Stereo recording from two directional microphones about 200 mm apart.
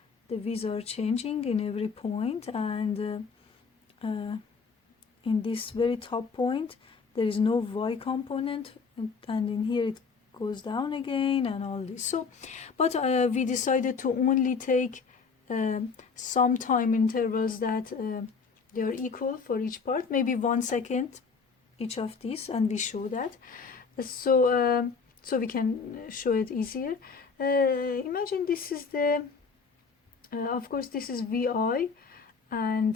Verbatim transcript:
the V's are changing in every point, and uh, uh, in this very top point there is no y component, and, and in here it goes down again and all this. So but uh, we decided to only take uh, some time intervals that uh, they are equal for each part, maybe one second each of these, and we show that so uh, so we can show it easier. Uh, imagine this is the uh, of course this is V I, and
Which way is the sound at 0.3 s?
30° left (ahead or behind).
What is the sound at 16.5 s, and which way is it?
Speech, 40° left (ahead or behind).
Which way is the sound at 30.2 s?
45° left (ahead or behind).